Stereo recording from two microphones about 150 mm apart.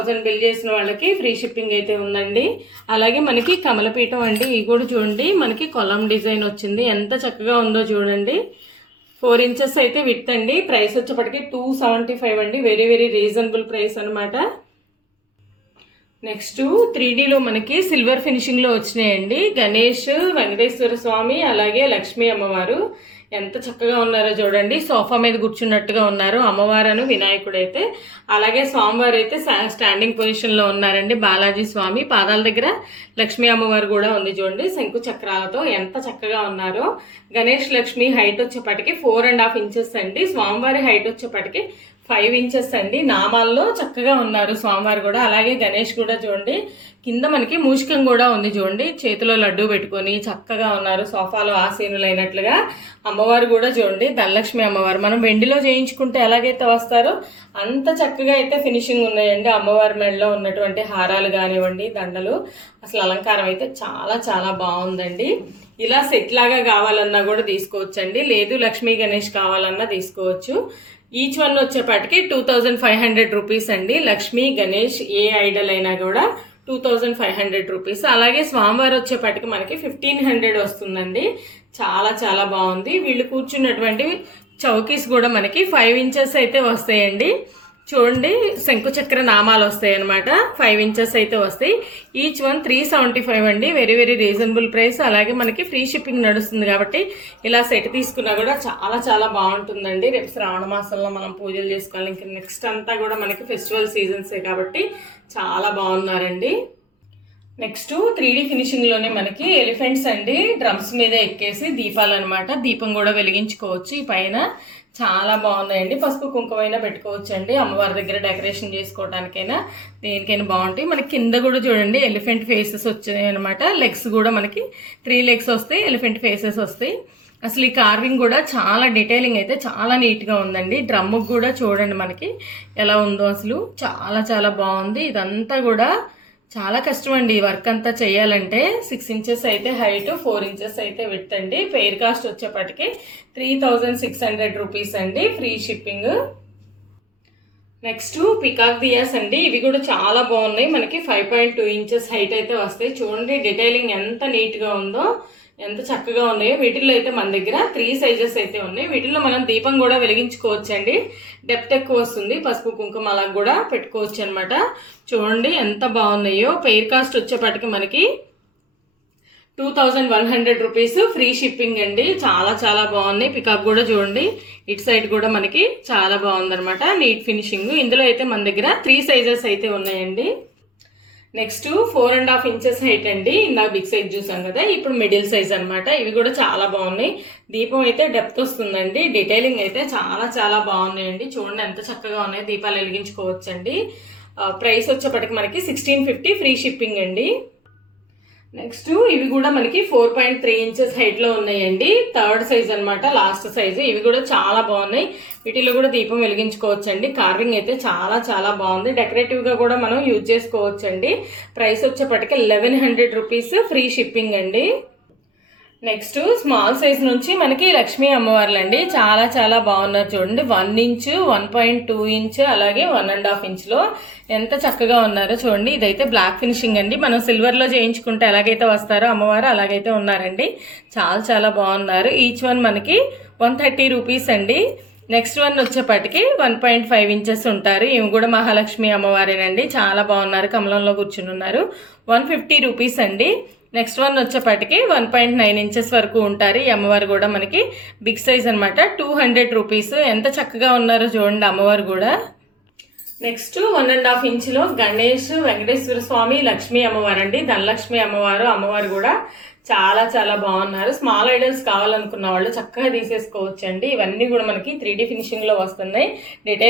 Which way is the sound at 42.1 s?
35° right (ahead or behind).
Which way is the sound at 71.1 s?
45° right (ahead or behind).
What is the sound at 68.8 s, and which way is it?
Speech, 60° right (ahead or behind).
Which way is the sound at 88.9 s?
40° right (ahead or behind).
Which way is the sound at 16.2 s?
35° right (ahead or behind).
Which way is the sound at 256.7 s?
50° right (ahead or behind).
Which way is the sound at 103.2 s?
50° right (ahead or behind).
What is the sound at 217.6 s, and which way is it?
A woman's voice, 40° right (ahead or behind).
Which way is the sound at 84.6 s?
45° right (ahead or behind).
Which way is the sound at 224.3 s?
35° right (ahead or behind).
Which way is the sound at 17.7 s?
45° right (ahead or behind).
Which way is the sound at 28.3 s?
40° right (ahead or behind).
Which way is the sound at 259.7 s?
50° right (ahead or behind).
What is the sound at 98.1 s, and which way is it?
A woman's voice, 45° right (ahead or behind).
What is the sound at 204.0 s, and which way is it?
A woman's voice, 50° right (ahead or behind).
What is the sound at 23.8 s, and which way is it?
A woman's voice, 40° right (ahead or behind).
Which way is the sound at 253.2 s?
30° right (ahead or behind).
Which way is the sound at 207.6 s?
40° right (ahead or behind).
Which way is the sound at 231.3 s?
10° right (ahead or behind).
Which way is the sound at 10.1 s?
40° right (ahead or behind).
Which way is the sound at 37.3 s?
35° right (ahead or behind).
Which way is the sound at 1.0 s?
40° right (ahead or behind).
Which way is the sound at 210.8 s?
50° right (ahead or behind).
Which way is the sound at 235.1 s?
10° right (ahead or behind).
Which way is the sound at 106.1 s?
45° right (ahead or behind).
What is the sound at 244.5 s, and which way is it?
A woman's voice, 10° right (ahead or behind).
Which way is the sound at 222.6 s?
40° right (ahead or behind).